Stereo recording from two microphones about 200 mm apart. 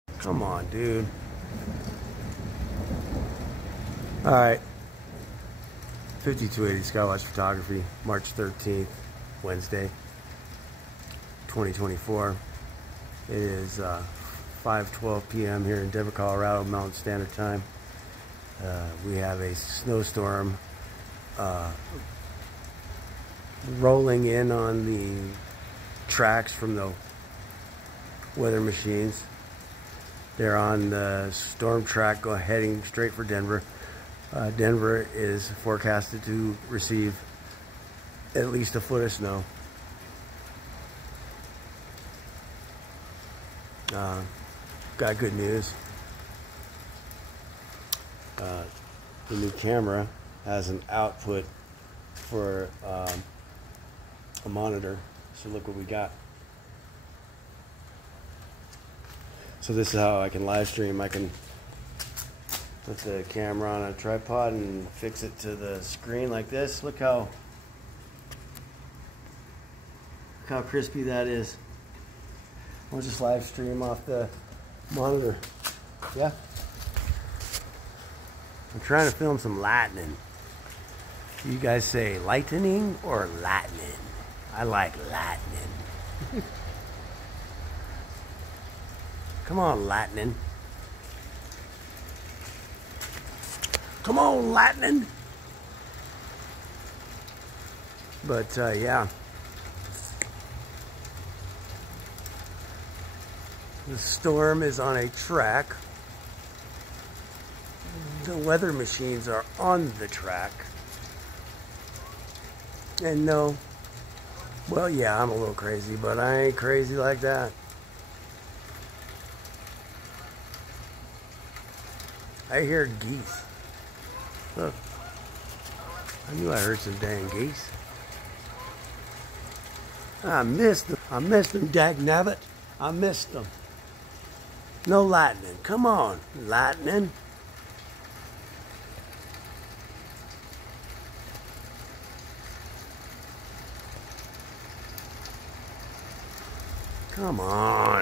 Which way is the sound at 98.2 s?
15° right (ahead or behind).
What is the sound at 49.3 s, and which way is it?
Speech, 25° right (ahead or behind).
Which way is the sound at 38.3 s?
10° right (ahead or behind).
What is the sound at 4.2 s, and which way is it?
Speech, 15° right (ahead or behind).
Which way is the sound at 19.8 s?
10° right (ahead or behind).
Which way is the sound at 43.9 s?
15° right (ahead or behind).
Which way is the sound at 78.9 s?
10° right (ahead or behind).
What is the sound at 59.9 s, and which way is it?
Speech, 30° right (ahead or behind).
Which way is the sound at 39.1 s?
20° right (ahead or behind).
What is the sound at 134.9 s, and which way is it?
Speech, 15° right (ahead or behind).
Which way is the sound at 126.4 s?
Centre (ahead or behind).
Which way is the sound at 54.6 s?
25° right (ahead or behind).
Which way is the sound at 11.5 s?
10° right (ahead or behind).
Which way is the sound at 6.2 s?
15° right (ahead or behind).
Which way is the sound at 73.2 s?
5° right (ahead or behind).